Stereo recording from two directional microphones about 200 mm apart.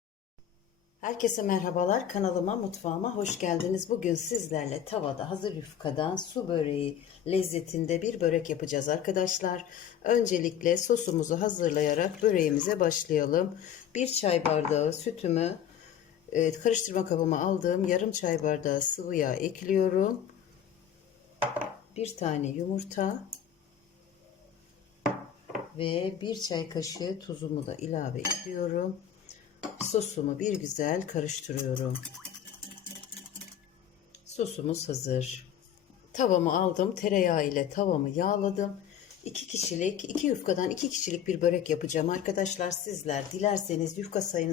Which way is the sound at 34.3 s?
35° left (ahead or behind).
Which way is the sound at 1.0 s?
40° left (ahead or behind).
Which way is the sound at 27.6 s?
35° left (ahead or behind).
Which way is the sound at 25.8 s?
25° left (ahead or behind).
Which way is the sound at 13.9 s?
30° left (ahead or behind).